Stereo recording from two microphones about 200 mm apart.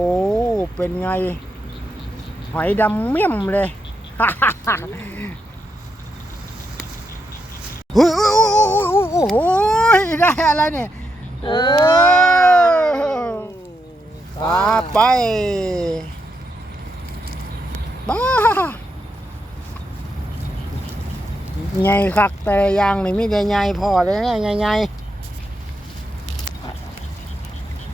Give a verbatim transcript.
โอ้เป็นไงหอยดำเมี่ยมเลยเฮ้ยโอ้โหได้อะไรเนี่ยโอ้ปลาไปบ้าใหญ่คักแต่ยางนี่มีแต่ใหญ่พอเลยเนี่ยใหญ่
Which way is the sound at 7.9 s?
Centre (ahead or behind).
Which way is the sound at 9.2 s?
5° left (ahead or behind).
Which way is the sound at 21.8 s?
10° left (ahead or behind).